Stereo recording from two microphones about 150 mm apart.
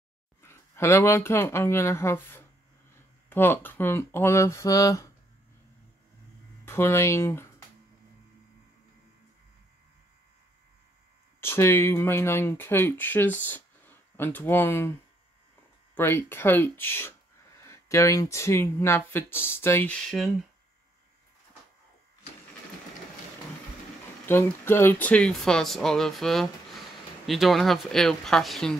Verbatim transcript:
Hello, welcome. I'm gonna have part from Oliver pulling two mainline coaches and one brake coach going to Navford Station. Don't go too fast, Oliver. You don't have ill passengers.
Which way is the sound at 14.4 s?
15° left (ahead or behind).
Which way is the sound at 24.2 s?
15° left (ahead or behind).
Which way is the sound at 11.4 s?
15° left (ahead or behind).